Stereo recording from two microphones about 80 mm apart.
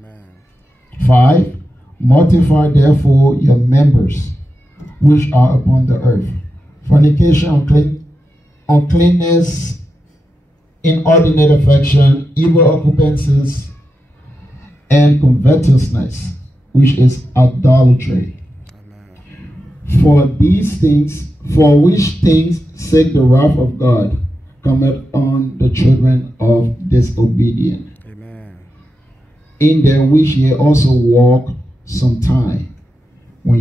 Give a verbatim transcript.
Five, mortify therefore your members which are upon the earth: fornication, unclean, uncleanness, inordinate affection, evil occupances, and covetousness, which is idolatry. Amen. For these things, for which things sake the wrath of God cometh on the children of disobedience. Amen. In them which ye also walk sometime,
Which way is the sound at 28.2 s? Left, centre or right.
Centre.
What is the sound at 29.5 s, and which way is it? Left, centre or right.
A man's voice, left.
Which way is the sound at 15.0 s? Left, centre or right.
Left.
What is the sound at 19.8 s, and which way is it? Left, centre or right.
A man's voice, left.